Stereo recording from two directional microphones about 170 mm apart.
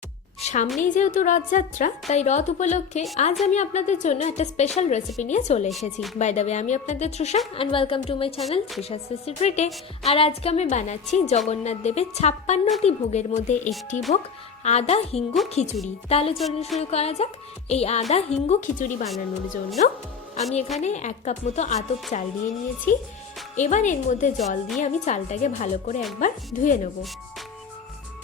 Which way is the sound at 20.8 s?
45° left (ahead or behind).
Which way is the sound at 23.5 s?
45° left (ahead or behind).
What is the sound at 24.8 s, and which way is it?
Speech, 45° left (ahead or behind).